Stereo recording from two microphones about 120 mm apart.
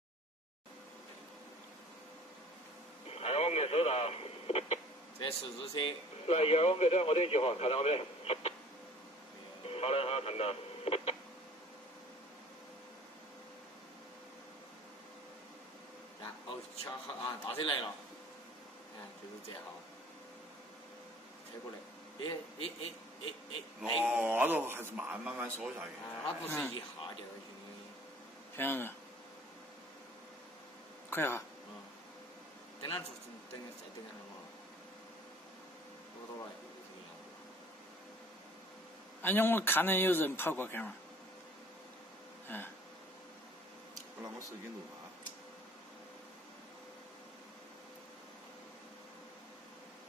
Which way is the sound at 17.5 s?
50° left (ahead or behind).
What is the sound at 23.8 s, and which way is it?
A man's voice, 10° right (ahead or behind).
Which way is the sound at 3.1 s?
55° left (ahead or behind).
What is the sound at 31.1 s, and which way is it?
Speech, 20° left (ahead or behind).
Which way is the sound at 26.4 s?
20° left (ahead or behind).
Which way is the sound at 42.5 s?
20° left (ahead or behind).